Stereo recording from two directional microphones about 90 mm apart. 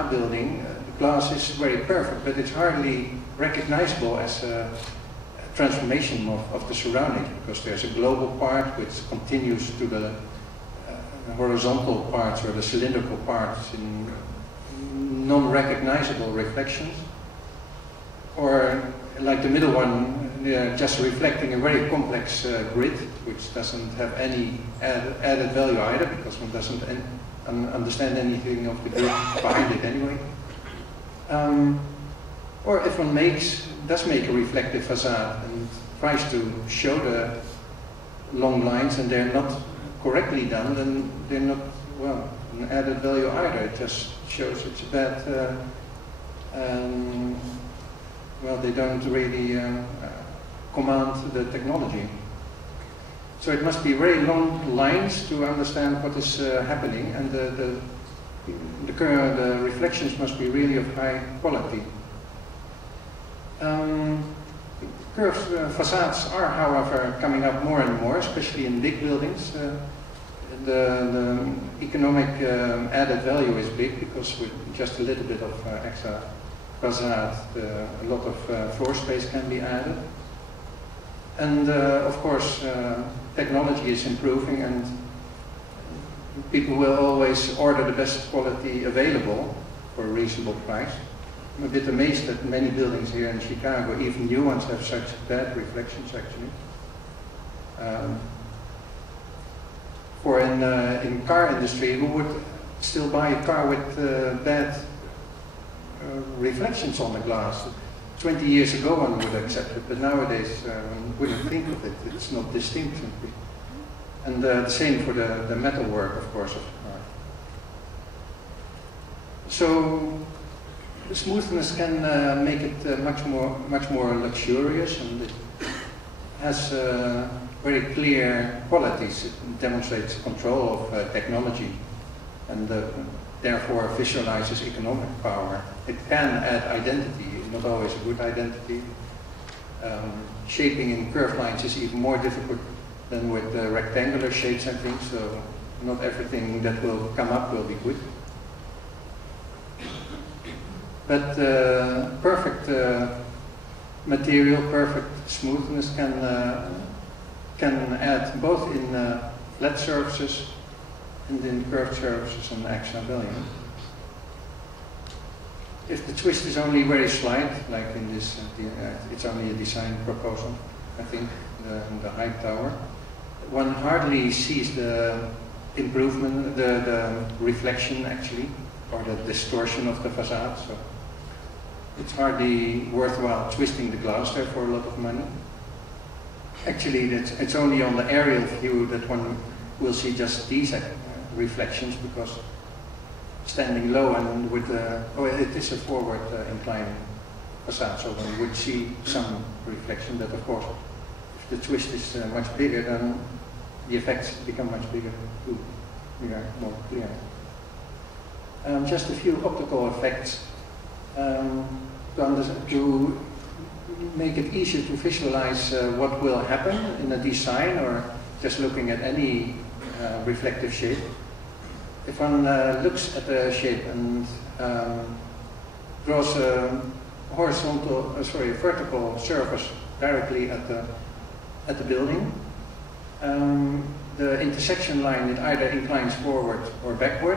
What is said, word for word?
building, uh, glass is very perfect, but it's hardly recognizable as a, a transformation of, of the surroundings, because there's a global part which continues to the uh, horizontal parts or the cylindrical parts in non-recognizable reflections, or like the middle one, uh, just reflecting a very complex uh, grid, which doesn't have any add, added value either, because one doesn't en un understand anything of the grid behind it anyway. Um, or if one makes, does make a reflective facade and tries to show the long lines and they're not correctly done, then they're not, well, an added value either. It just shows it's a bad, uh, um, well, they don't really uh, uh, command the technology. So it must be very long lines to understand what is uh, happening, and the, the, the, the reflections must be really of high quality. Um, curved uh, facades are, however, coming up more and more, especially in big buildings. Uh, the, the economic uh, added value is big, because with just a little bit of uh, extra facade, uh, a lot of uh, floor space can be added. And uh, of course, uh, technology is improving, and people will always order the best quality available for a reasonable price. I'm a bit amazed that many buildings here in Chicago, even new ones, have such bad reflections actually. Um, for in uh, in car industry, who would still buy a car with uh, bad uh, reflections on the glass? twenty years ago one would accept it, but nowadays uh, one wouldn't think of it. It's not distinct simply. And uh, the same for the, the metal work, of course, of the car. So the smoothness can uh, make it uh, much more much more luxurious, and it has uh, very clear qualities. It demonstrates control of uh, technology, and uh, therefore visualizes economic power. It can add identity, not always a good identity. Um, shaping in curved lines is even more difficult than with uh, rectangular shapes and things, so not everything that will come up will be good. But uh, perfect uh, material, perfect smoothness can, uh, can add both in uh, flat surfaces and in curved surfaces an extra value. If the twist is only very slight, like in this, uh, uh, it's only a design proposal, I think, the, the height tower, one hardly sees the improvement, the, the reflection actually, or the distortion of the facade. So it's hardly worthwhile twisting the glass there for a lot of money. Actually, it's, it's only on the aerial view that one will see just these uh, reflections, because standing low and with the, oh, it is a forward uh, inclining facade, so one would see some reflection, but of course, if the twist is uh, much bigger, then the effects become much bigger too, yeah, more clear. Um, just a few optical effects um, to, to make it easier to visualize uh, what will happen in a design, or just looking at any uh, reflective shape. If one uh, looks at the shape and um, draws a horizontal, uh, sorry, vertical surface directly at the at the building, um, the intersection line it either inclines forward or backward,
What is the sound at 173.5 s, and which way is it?
A man's voice, 30° left (ahead or behind).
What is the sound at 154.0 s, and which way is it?
A man's voice, 30° left (ahead or behind).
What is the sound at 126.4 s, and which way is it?
A man's voice, 30° left (ahead or behind).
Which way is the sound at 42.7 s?
30° left (ahead or behind).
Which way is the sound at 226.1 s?
30° left (ahead or behind).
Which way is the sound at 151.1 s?
30° left (ahead or behind).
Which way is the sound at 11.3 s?
30° left (ahead or behind).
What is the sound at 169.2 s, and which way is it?
A man's voice, 30° left (ahead or behind).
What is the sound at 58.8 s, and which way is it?
A man's voice, 30° left (ahead or behind).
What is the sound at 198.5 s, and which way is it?
A man's voice, 30° left (ahead or behind).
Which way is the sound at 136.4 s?
30° left (ahead or behind).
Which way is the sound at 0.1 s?
30° left (ahead or behind).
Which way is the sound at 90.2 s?
30° left (ahead or behind).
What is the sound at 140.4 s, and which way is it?
A man's voice, 30° left (ahead or behind).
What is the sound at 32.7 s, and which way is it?
A man's voice, 30° left (ahead or behind).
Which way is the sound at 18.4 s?
30° left (ahead or behind).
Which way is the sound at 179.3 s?
30° left (ahead or behind).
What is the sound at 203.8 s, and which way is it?
A man's voice, 30° left (ahead or behind).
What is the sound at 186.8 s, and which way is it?
A man's voice, 30° left (ahead or behind).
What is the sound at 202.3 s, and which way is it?
A man's voice, 30° left (ahead or behind).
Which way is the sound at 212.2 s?
30° left (ahead or behind).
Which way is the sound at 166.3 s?
25° left (ahead or behind).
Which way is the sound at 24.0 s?
30° left (ahead or behind).